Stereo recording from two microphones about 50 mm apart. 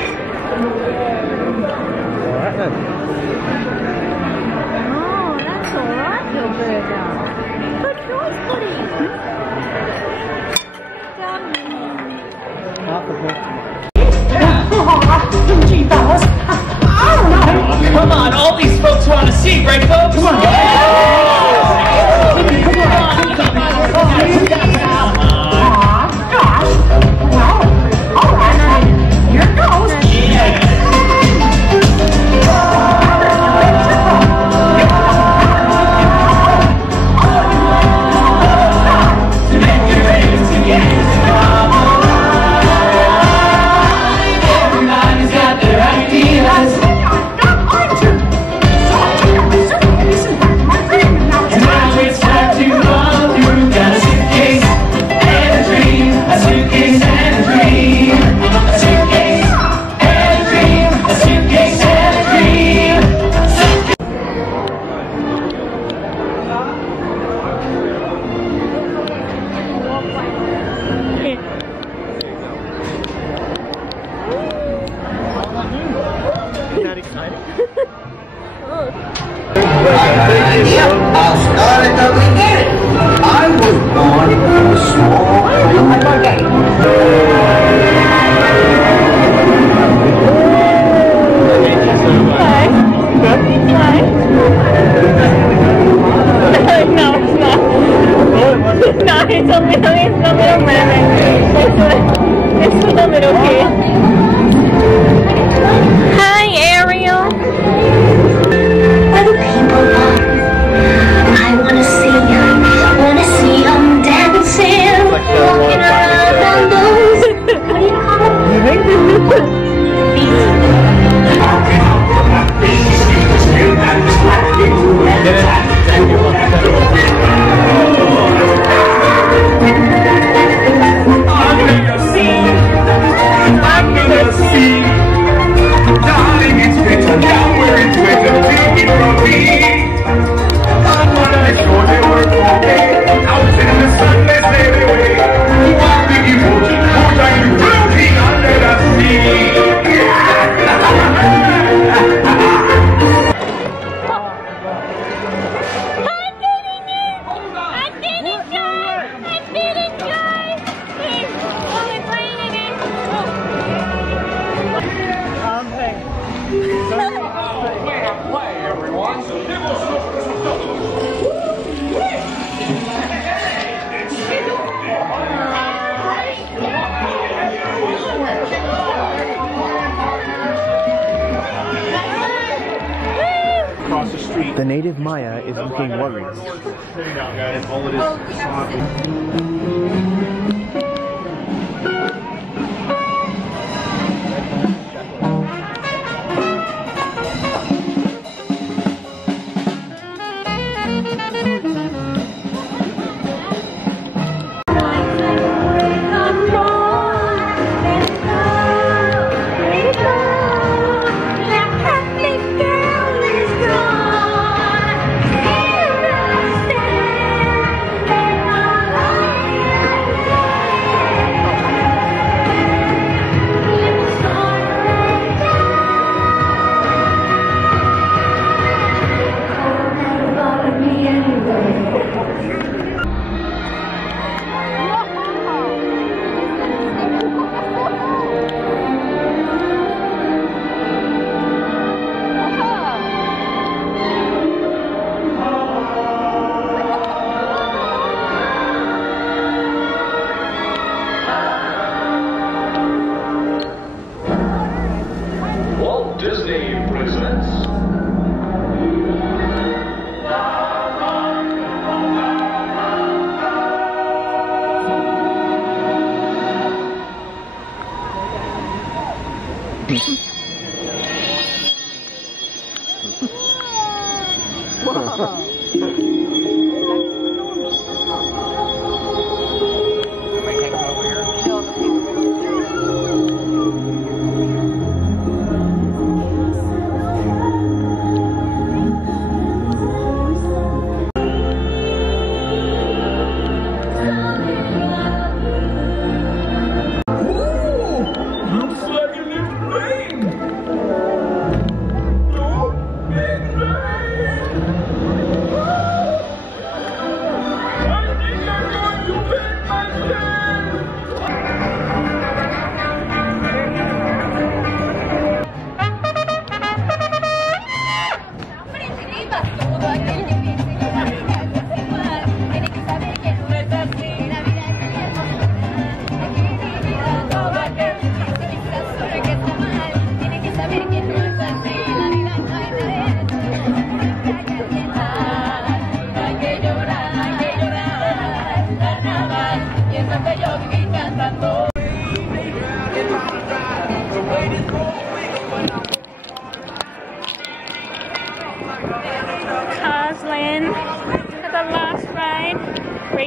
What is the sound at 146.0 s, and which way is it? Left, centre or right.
Music, centre.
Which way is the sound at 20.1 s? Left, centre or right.
Left.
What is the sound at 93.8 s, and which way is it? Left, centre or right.
Vehicle, centre.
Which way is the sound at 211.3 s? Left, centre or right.
Left.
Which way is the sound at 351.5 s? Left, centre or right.
Left.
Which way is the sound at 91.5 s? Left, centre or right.
Right.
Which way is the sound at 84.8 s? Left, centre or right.
Left.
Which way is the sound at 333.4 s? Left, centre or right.
Left.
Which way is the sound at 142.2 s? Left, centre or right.
Right.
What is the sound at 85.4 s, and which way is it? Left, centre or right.
Chatter, left.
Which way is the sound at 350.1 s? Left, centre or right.
Left.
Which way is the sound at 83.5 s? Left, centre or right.
Left.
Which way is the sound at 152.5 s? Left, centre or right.
Left.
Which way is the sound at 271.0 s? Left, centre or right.
Left.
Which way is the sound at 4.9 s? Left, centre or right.
Right.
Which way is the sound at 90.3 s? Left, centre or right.
Left.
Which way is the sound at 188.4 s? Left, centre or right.
Left.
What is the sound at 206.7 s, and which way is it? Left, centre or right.
Music, centre.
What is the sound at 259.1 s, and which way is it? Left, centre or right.
Music, left.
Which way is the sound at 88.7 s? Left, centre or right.
Left.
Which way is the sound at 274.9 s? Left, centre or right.
Left.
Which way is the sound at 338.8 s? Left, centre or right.
Left.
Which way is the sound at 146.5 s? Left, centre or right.
Left.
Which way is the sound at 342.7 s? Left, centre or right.
Right.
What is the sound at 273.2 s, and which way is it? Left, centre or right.
Cat, left.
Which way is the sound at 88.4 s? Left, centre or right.
Centre.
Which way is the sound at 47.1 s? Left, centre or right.
Right.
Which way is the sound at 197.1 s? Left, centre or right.
Left.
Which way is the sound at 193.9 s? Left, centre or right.
Left.